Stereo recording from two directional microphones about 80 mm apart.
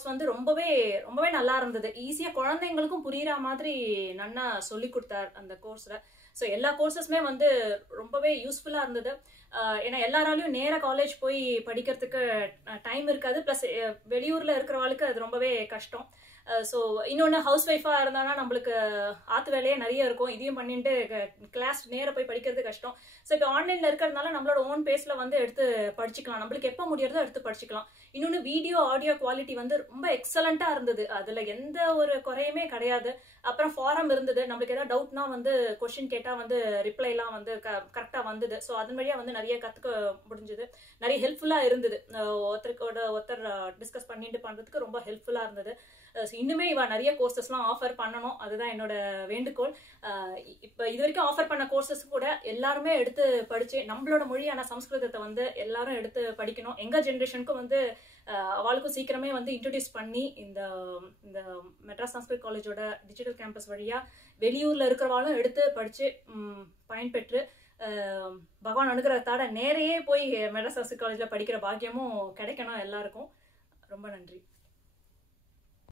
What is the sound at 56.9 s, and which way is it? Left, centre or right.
A woman's voice, right.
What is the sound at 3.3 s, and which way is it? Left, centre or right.
A woman's voice, right.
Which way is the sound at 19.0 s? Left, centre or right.
Right.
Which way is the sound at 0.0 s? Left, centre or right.
Right.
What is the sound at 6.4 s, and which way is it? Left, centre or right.
A woman's voice, right.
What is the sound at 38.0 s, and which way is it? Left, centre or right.
A woman's voice, right.